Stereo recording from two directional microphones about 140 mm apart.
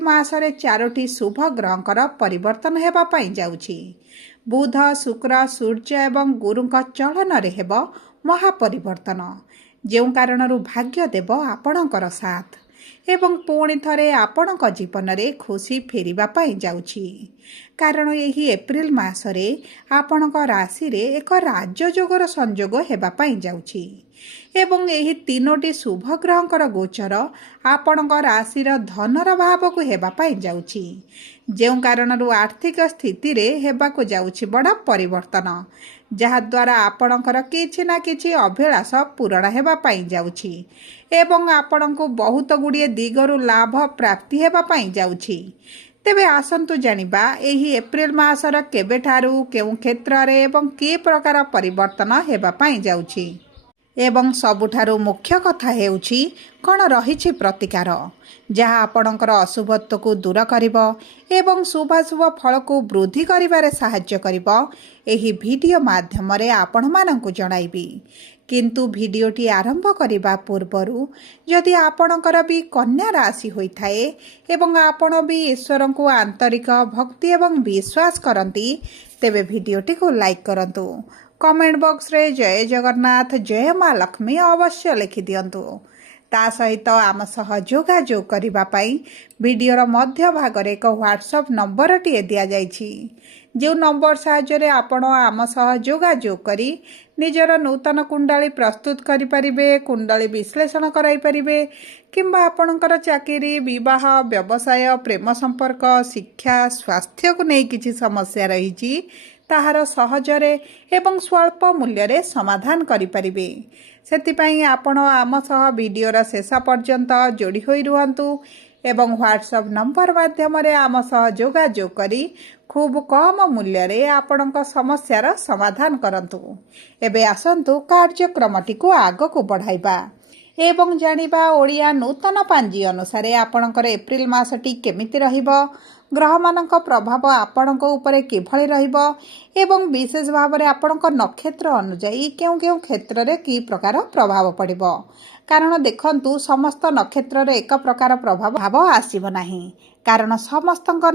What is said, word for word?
ମାସରେ ଚାରୋଟି ଶୁଭ ଗ୍ରହଙ୍କର ପରିବର୍ତ୍ତନ ହେବା ପାଇଁ ଯାଉଛି। ବୁଧ, ଶୁକ୍ର, ସୂର୍ଯ୍ୟ ଏବଂ ଗୁରୁଙ୍କ ଚଳନରେ ହେବ ମହାପରିବର୍ତ୍ତନ, ଯେଉଁ କାରଣରୁ ଭାଗ୍ୟ ଦେବ ଆପଣଙ୍କର ସାଥ ଏବଂ ପୁଣି ଥରେ ଆପଣଙ୍କ ଜୀବନରେ ଖୁସି ଫେରିବା ପାଇଁ ଯାଉଛି। କାରଣ ଏହି ଏପ୍ରିଲ ମାସରେ ଆପଣଙ୍କ ରାଶିରେ ଏକ ରାଜଯୋଗର ସଂଯୋଗ ହେବା ପାଇଁ ଯାଉଛି ଏବଂ ଏହି ତିନୋଟି ଶୁଭ ଗ୍ରହଙ୍କର ଗୋଚର ଆପଣଙ୍କ ରାଶିର ଧନର ଭାବକୁ ହେବା ପାଇଁ ଯାଉଛି, ଯେଉଁ କାରଣରୁ ଆର୍ଥିକ ସ୍ଥିତିରେ ହେବାକୁ ଯାଉଛି ବଡ଼ ପରିବର୍ତ୍ତନ, ଯାହାଦ୍ୱାରା ଆପଣଙ୍କର କିଛି ନା କିଛି ଅଭିଳାଷ ପୂରଣ ହେବା ପାଇଁ ଯାଉଛି ଏବଂ ଆପଣଙ୍କୁ ବହୁତ ଗୁଡ଼ିଏ ଦିଗରୁ ଲାଭ ପ୍ରାପ୍ତି ହେବା ପାଇଁ ଯାଉଛି। ତେବେ ଆସନ୍ତୁ ଜାଣିବା ଏହି ଏପ୍ରିଲ ମାସର କେବେଠାରୁ କେଉଁ କ୍ଷେତ୍ରରେ ଏବଂ କି ପ୍ରକାର ପରିବର୍ତ୍ତନ ହେବା ପାଇଁ ଯାଉଛି ଏବଂ ସବୁଠାରୁ ମୁଖ୍ୟ କଥା ହେଉଛି କ'ଣ ରହିଛି ପ୍ରତିକାର, ଯାହା ଆପଣଙ୍କର ଅଶୁଭତ୍ୱକୁ ଦୂର କରିବ ଏବଂ ଶୁଭାଶୁଭ ଫଳକୁ ବୃଦ୍ଧି କରିବାରେ ସାହାଯ୍ୟ କରିବ। ଏହି ଭିଡ଼ିଓ ମାଧ୍ୟମରେ ଆପଣମାନଙ୍କୁ ଜଣାଇବି। କିନ୍ତୁ ଭିଡ଼ିଓଟି ଆରମ୍ଭ କରିବା ପୂର୍ବରୁ ଯଦି ଆପଣଙ୍କର ବି କନ୍ୟା ରାଶି ହୋଇଥାଏ ଏବଂ ଆପଣ ବି ଈଶ୍ୱରଙ୍କୁ ଆନ୍ତରିକ ଭକ୍ତି ଏବଂ ବିଶ୍ୱାସ କରନ୍ତି, ତେବେ ଭିଡ଼ିଓଟିକୁ ଲାଇକ୍ କରନ୍ତୁ। କମେଣ୍ଟ ବକ୍ସରେ ଜୟ ଜଗନ୍ନାଥ, ଜୟ ମା ଲକ୍ଷ୍ମୀ ଅବଶ୍ୟ ଲେଖିଦିଅନ୍ତୁ। ତା ସହିତ ଆମ ସହ ଯୋଗାଯୋଗ କରିବା ପାଇଁ ଭିଡ଼ିଓର ମଧ୍ୟ ଭାଗରେ ଏକ ହ୍ୱାଟ୍ସଆପ୍ ନମ୍ବରଟିଏ ଦିଆଯାଇଛି, ଯେଉଁ ନମ୍ବର ସାହାଯ୍ୟରେ ଆପଣ ଆମ ସହ ଯୋଗାଯୋଗ କରି ନିଜର ନୂତନ କୁଣ୍ଡଳୀ ପ୍ରସ୍ତୁତ କରିପାରିବେ, କୁଣ୍ଡଳୀ ବିଶ୍ଳେଷଣ କରାଇପାରିବେ କିମ୍ବା ଆପଣଙ୍କର ଚାକିରି, ବିବାହ, ବ୍ୟବସାୟ, ପ୍ରେମ ସମ୍ପର୍କ, ଶିକ୍ଷା, ସ୍ୱାସ୍ଥ୍ୟକୁ ନେଇ କିଛି ସମସ୍ୟା ରହିଛି ତାହାର ସହଜରେ ଏବଂ ସ୍ୱଳ୍ପ ମୂଲ୍ୟରେ ସମାଧାନ କରିପାରିବେ। ସେଥିପାଇଁ ଆପଣ ଆମ ସହ ଭିଡ଼ିଓର ଶେଷ ପର୍ଯ୍ୟନ୍ତ ଯୋଡ଼ି ହୋଇ ରୁହନ୍ତୁ ଏବଂ ହ୍ୱାଟ୍ସଆପ୍ ନମ୍ବର ମାଧ୍ୟମରେ ଆମ ସହ ଯୋଗାଯୋଗ କରି ଖୁବ୍ କମ ମୂଲ୍ୟରେ ଆପଣଙ୍କ ସମସ୍ୟାର ସମାଧାନ କରନ୍ତୁ। ଏବେ ଆସନ୍ତୁ କାର୍ଯ୍ୟକ୍ରମଟିକୁ ଆଗକୁ ବଢ଼ାଇବା ଏବଂ ଜାଣିବା ଓଡ଼ିଆ ନୂତନ ପାଞ୍ଜି ଅନୁସାରେ ଆପଣଙ୍କର ଏପ୍ରିଲ ମାସଟି କେମିତି ରହିବ, ଗ୍ରହମାନଙ୍କ ପ୍ରଭାବ ଆପଣଙ୍କ ଉପରେ କିଭଳି ରହିବ ଏବଂ ବିଶେଷ ଭାବରେ ଆପଣଙ୍କ ନକ୍ଷତ୍ର ଅନୁଯାୟୀ କେଉଁ କେଉଁ କ୍ଷେତ୍ରରେ କି ପ୍ରକାର ପ୍ରଭାବ ପଡ଼ିବ। କାରଣ ଦେଖନ୍ତୁ, ସମସ୍ତ ନକ୍ଷତ୍ରରେ ଏକ ପ୍ରକାର ପ୍ରଭାବ ଆସିବ ନାହିଁ, କାରଣ ସମସ୍ତଙ୍କ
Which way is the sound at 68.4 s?
50° right (ahead or behind).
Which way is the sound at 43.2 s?
55° right (ahead or behind).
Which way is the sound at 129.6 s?
35° right (ahead or behind).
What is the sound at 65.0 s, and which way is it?
A woman's voice, 60° right (ahead or behind).